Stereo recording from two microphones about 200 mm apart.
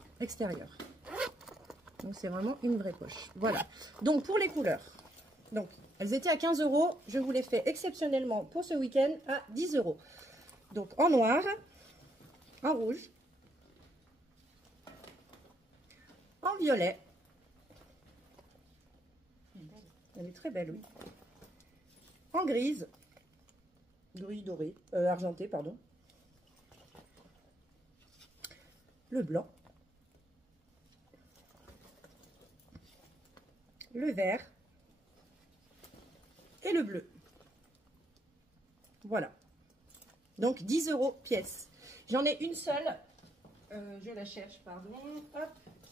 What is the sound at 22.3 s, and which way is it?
Speech, 10° right (ahead or behind).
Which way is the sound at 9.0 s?
30° right (ahead or behind).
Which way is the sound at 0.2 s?
20° right (ahead or behind).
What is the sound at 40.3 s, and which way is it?
A woman's voice, 15° right (ahead or behind).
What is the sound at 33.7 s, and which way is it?
Speech, 10° right (ahead or behind).